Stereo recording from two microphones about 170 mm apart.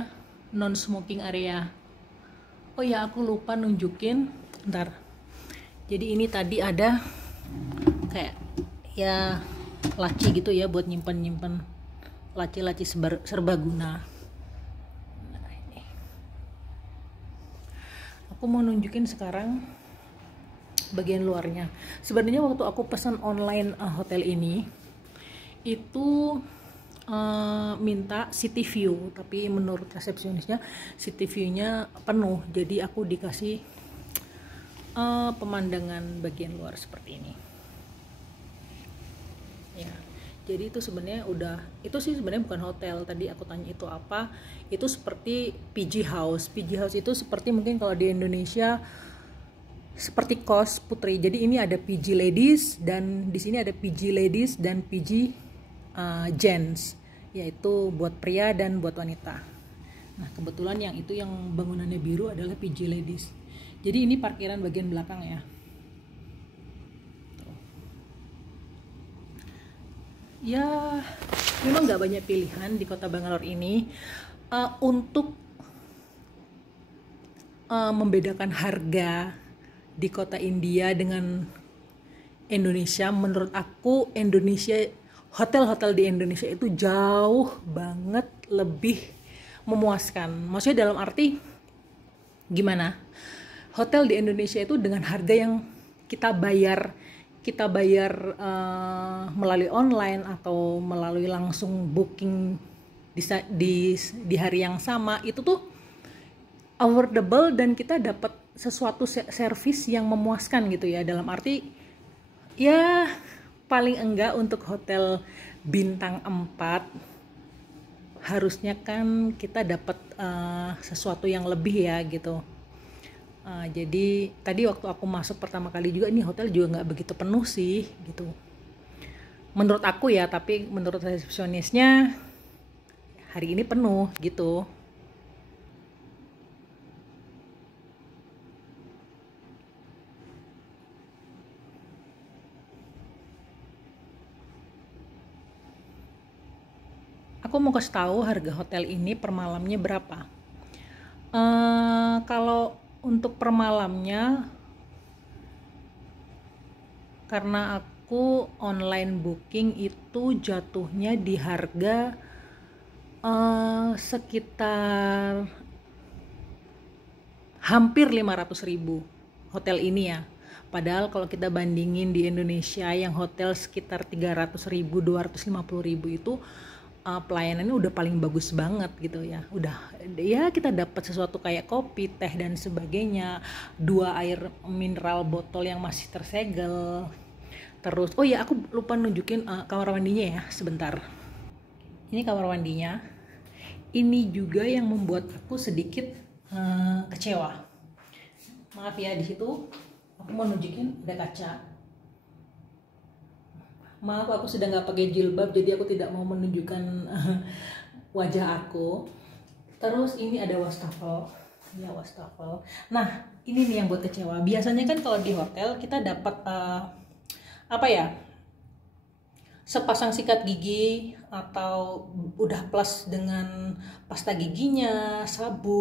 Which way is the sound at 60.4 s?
25° right (ahead or behind).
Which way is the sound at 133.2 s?
10° right (ahead or behind).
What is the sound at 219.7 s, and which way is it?
Speech, 5° right (ahead or behind).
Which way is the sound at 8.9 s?
5° right (ahead or behind).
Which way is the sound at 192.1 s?
5° right (ahead or behind).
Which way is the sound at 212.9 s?
20° left (ahead or behind).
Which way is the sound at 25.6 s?
5° right (ahead or behind).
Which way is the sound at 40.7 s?
5° right (ahead or behind).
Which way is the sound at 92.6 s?
Centre (ahead or behind).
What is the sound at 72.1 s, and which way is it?
A woman's voice, 5° right (ahead or behind).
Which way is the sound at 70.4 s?
5° right (ahead or behind).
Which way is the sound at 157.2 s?
5° right (ahead or behind).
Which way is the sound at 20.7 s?
Centre (ahead or behind).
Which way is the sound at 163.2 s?
10° right (ahead or behind).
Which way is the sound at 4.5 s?
Centre (ahead or behind).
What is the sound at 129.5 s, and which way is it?
Speech, 10° right (ahead or behind).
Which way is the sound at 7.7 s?
Centre (ahead or behind).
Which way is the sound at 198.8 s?
5° left (ahead or behind).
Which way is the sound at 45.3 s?
10° right (ahead or behind).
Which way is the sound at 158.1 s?
10° right (ahead or behind).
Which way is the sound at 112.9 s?
Centre (ahead or behind).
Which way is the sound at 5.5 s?
5° left (ahead or behind).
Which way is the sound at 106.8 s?
5° right (ahead or behind).